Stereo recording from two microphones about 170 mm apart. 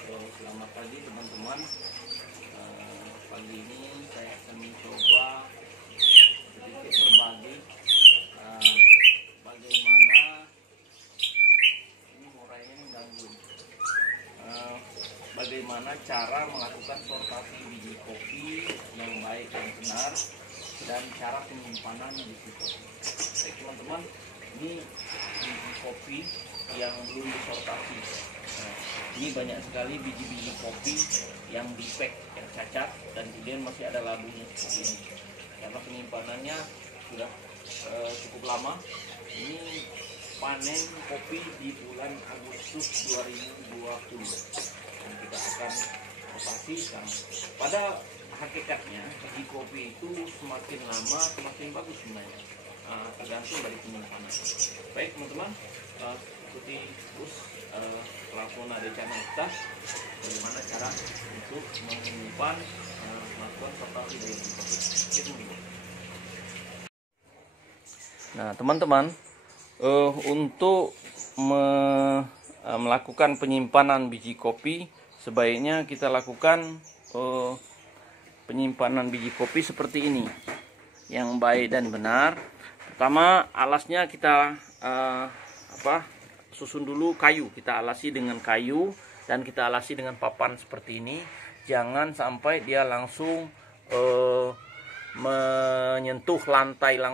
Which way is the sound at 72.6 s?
5° left (ahead or behind).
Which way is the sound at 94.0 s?
15° left (ahead or behind).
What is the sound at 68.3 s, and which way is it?
Speech, centre (ahead or behind).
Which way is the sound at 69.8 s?
Centre (ahead or behind).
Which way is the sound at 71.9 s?
15° left (ahead or behind).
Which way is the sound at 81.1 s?
Centre (ahead or behind).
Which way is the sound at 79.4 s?
20° right (ahead or behind).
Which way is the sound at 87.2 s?
10° left (ahead or behind).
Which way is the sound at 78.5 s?
10° left (ahead or behind).